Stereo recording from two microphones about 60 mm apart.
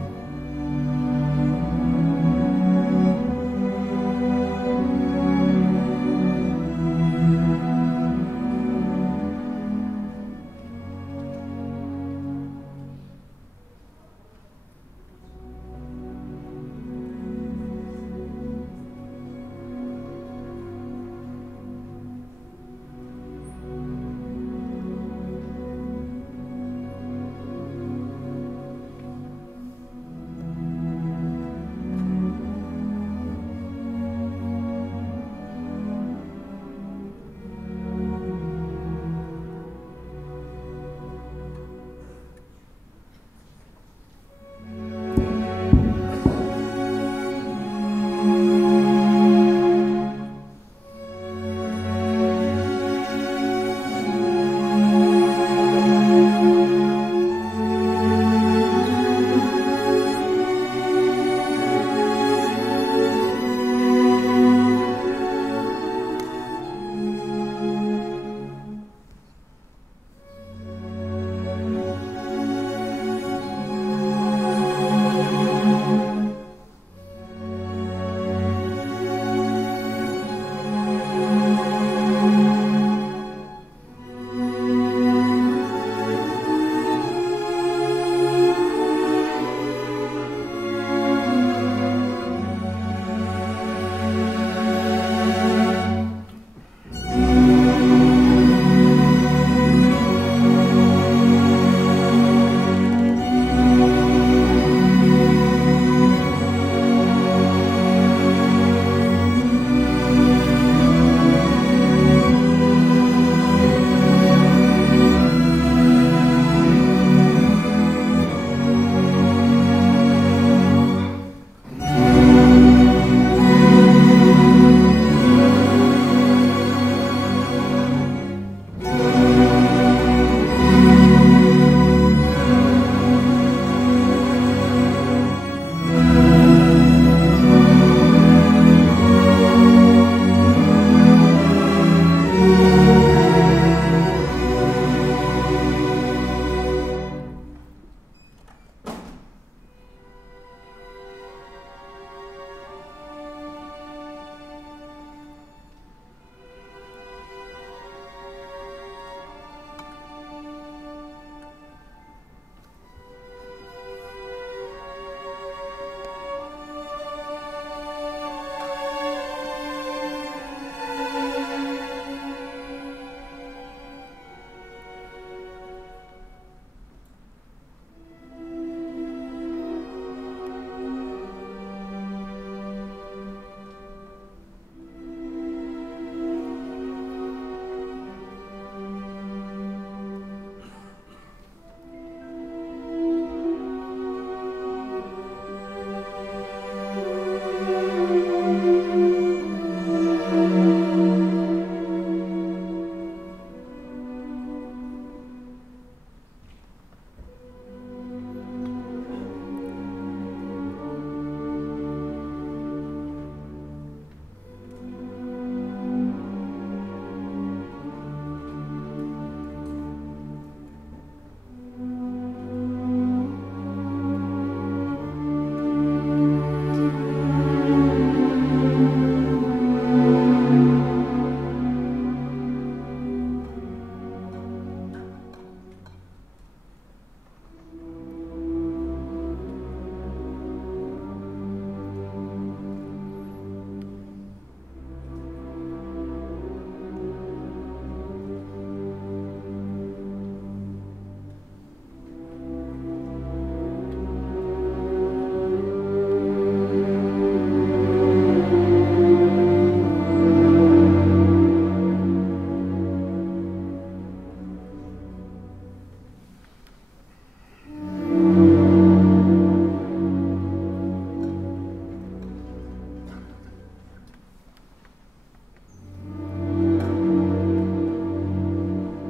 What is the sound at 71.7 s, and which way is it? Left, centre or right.
Music, left.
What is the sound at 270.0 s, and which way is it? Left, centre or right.
Music, centre.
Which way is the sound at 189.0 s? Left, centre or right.
Right.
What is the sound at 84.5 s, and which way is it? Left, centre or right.
Music, right.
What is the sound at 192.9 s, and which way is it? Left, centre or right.
Music, right.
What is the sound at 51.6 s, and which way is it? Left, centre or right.
Music, right.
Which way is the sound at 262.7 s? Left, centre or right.
Centre.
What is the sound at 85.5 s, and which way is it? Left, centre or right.
Music, centre.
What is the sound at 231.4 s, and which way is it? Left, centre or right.
Music, right.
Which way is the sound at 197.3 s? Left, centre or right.
Right.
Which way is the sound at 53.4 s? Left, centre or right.
Left.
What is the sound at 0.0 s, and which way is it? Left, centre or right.
Music, left.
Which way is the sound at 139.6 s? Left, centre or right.
Centre.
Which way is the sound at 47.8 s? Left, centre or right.
Right.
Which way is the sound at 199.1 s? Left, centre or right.
Left.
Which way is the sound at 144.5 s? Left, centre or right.
Right.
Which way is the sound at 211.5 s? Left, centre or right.
Right.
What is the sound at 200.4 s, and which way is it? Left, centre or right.
Music, right.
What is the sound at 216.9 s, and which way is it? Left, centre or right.
Music, right.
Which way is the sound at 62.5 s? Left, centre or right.
Right.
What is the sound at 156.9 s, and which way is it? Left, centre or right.
Music, right.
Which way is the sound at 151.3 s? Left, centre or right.
Right.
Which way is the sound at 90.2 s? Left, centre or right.
Left.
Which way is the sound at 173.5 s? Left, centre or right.
Left.